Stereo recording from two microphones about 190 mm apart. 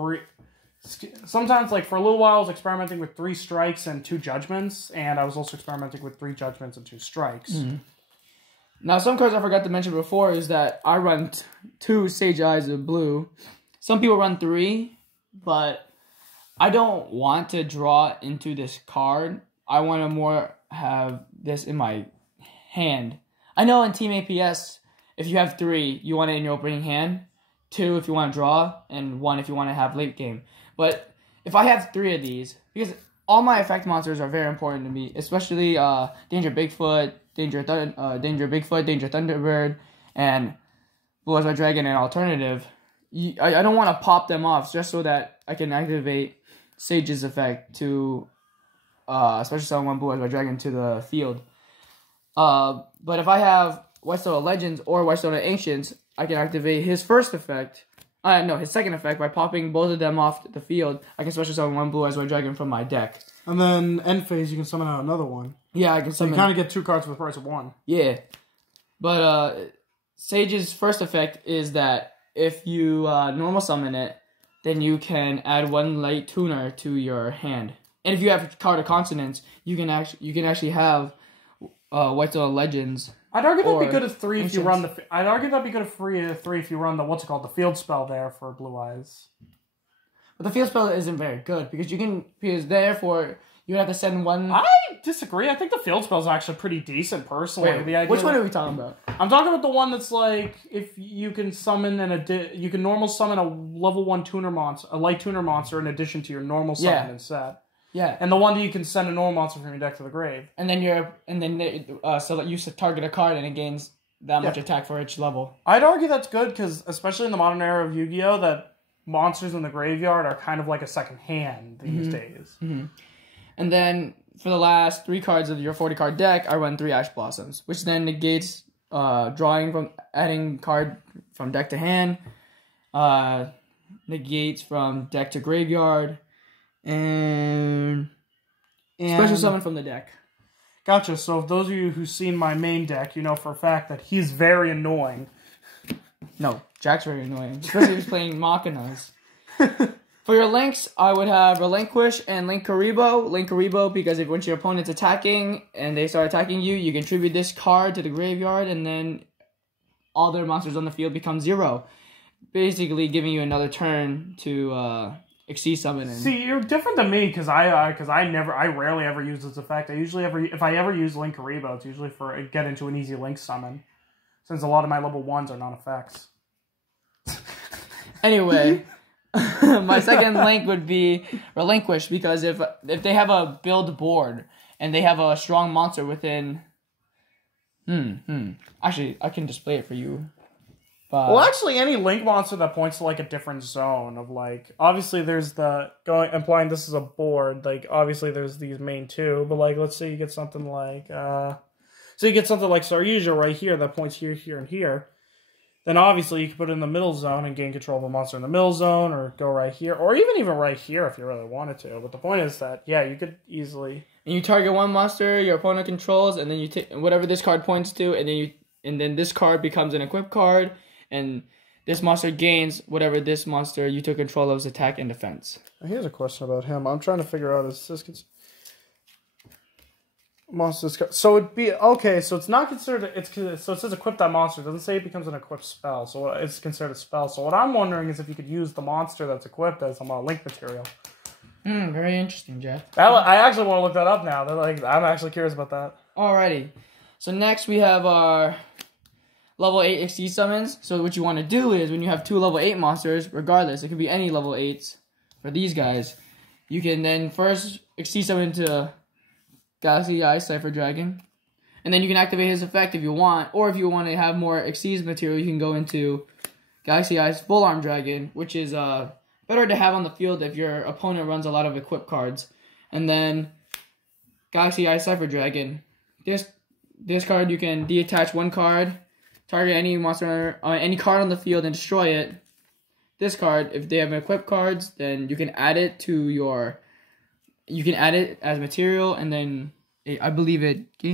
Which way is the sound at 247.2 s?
30° right (ahead or behind).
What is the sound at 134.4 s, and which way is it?
Speech, 30° right (ahead or behind).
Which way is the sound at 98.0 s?
25° right (ahead or behind).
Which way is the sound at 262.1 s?
25° right (ahead or behind).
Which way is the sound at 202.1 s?
25° left (ahead or behind).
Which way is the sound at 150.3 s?
25° right (ahead or behind).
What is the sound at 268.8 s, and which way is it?
Speech, 35° right (ahead or behind).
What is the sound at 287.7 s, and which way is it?
Speech, 25° right (ahead or behind).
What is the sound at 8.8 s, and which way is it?
Speech, 30° right (ahead or behind).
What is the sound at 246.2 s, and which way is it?
Speech, 40° right (ahead or behind).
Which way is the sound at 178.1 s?
25° right (ahead or behind).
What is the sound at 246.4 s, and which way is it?
Speech, 40° right (ahead or behind).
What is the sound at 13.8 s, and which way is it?
Speech, 30° right (ahead or behind).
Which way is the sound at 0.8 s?
25° left (ahead or behind).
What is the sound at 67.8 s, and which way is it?
Speech, 25° right (ahead or behind).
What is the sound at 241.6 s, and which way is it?
Speech, 45° right (ahead or behind).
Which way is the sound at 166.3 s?
15° left (ahead or behind).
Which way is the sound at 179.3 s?
15° right (ahead or behind).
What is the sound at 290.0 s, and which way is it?
Speech, 45° right (ahead or behind).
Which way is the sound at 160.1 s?
30° right (ahead or behind).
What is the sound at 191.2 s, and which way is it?
Speech, 25° left (ahead or behind).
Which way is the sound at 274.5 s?
35° right (ahead or behind).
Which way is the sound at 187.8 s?
20° right (ahead or behind).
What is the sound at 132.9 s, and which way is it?
Speech, 25° right (ahead or behind).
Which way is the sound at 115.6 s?
25° left (ahead or behind).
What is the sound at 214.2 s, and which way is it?
Speech, 30° right (ahead or behind).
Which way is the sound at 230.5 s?
25° left (ahead or behind).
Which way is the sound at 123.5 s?
40° right (ahead or behind).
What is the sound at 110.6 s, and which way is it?
Speech, 35° right (ahead or behind).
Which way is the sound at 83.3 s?
20° left (ahead or behind).